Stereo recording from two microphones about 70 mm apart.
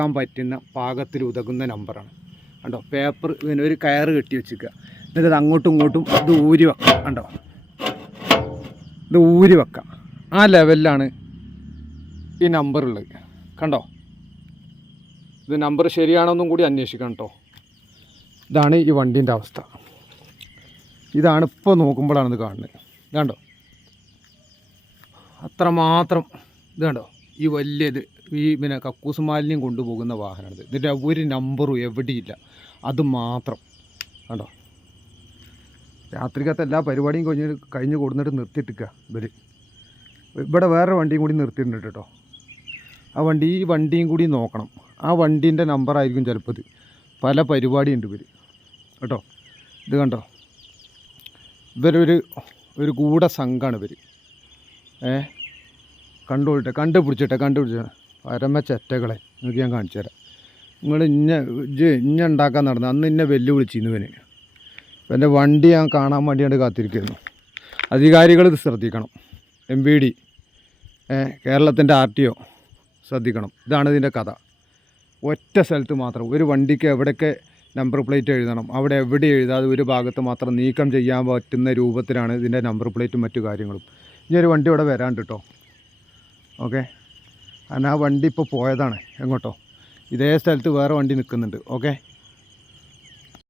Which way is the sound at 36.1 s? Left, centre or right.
Centre.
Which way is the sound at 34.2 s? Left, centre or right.
Centre.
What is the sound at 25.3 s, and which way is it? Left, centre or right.
A man's voice, centre.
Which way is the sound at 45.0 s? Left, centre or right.
Right.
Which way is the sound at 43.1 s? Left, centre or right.
Right.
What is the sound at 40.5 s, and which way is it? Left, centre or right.
Speech, centre.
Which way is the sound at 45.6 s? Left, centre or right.
Centre.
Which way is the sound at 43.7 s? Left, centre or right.
Centre.